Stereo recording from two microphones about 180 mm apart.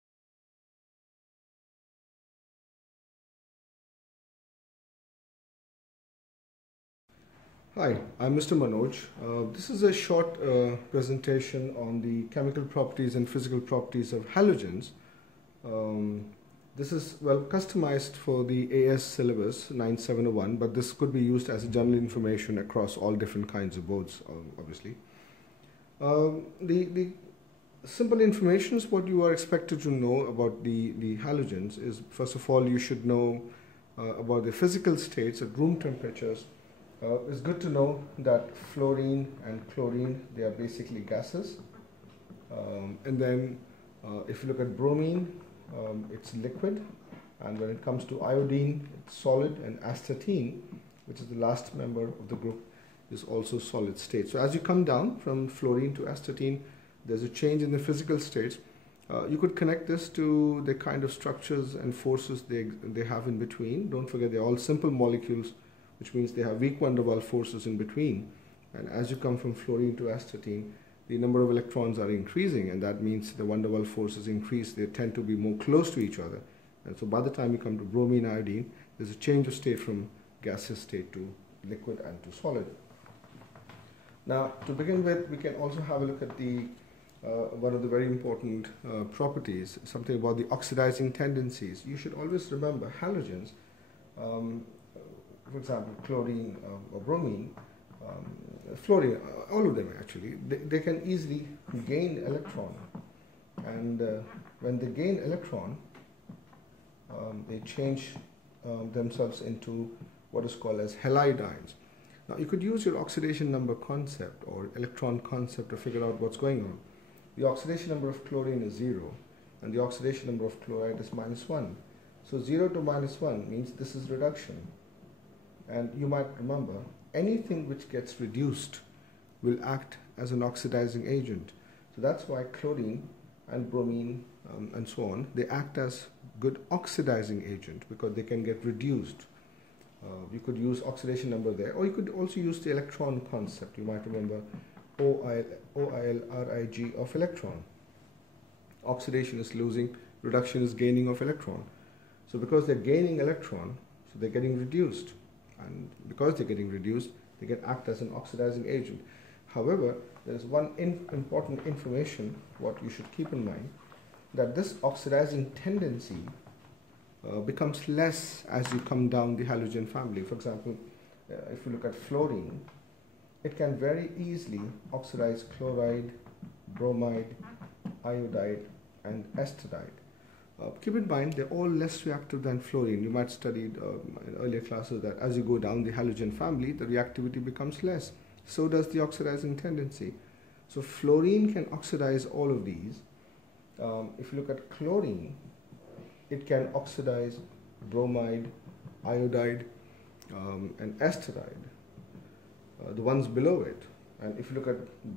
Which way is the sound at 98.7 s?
60° left (ahead or behind).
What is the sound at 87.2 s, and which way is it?
Speech, 60° left (ahead or behind).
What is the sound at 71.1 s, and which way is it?
Speech, 60° left (ahead or behind).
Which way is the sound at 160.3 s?
55° left (ahead or behind).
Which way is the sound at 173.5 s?
55° left (ahead or behind).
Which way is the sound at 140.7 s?
60° left (ahead or behind).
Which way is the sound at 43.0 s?
60° left (ahead or behind).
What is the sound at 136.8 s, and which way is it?
Speech, 60° left (ahead or behind).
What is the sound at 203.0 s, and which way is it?
Speech, 60° left (ahead or behind).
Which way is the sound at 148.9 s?
60° left (ahead or behind).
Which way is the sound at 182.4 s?
50° left (ahead or behind).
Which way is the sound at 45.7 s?
55° left (ahead or behind).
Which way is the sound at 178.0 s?
55° left (ahead or behind).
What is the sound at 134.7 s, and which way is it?
Speech, 60° left (ahead or behind).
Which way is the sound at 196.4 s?
50° left (ahead or behind).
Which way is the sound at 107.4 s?
50° left (ahead or behind).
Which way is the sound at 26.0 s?
60° left (ahead or behind).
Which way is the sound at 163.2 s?
55° left (ahead or behind).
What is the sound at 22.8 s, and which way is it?
Speech, 50° left (ahead or behind).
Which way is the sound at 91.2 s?
55° left (ahead or behind).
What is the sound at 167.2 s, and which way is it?
Speech, 55° left (ahead or behind).